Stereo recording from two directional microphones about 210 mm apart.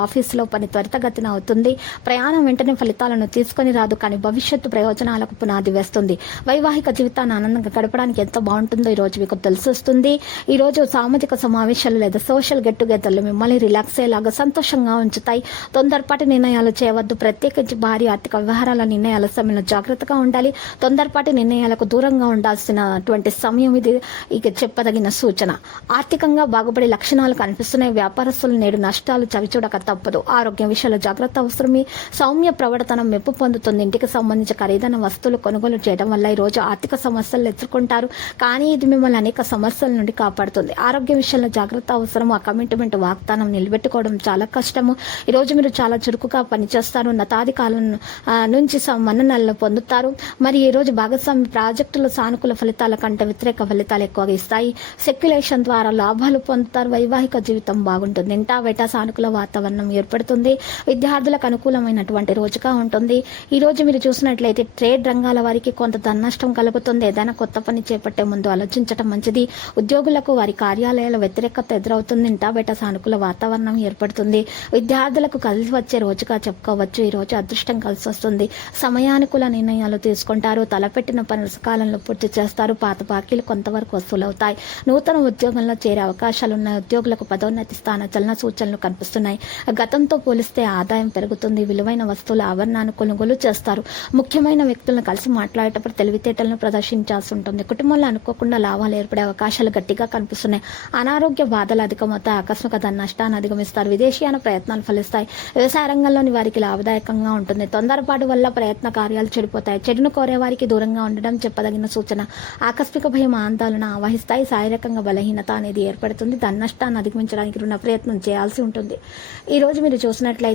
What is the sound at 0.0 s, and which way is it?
Speech, 45° left (ahead or behind).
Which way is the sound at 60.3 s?
45° left (ahead or behind).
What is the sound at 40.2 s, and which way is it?
A woman's voice, 45° left (ahead or behind).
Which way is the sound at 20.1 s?
45° left (ahead or behind).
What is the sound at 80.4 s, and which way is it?
A woman's voice, 45° left (ahead or behind).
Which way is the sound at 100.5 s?
40° left (ahead or behind).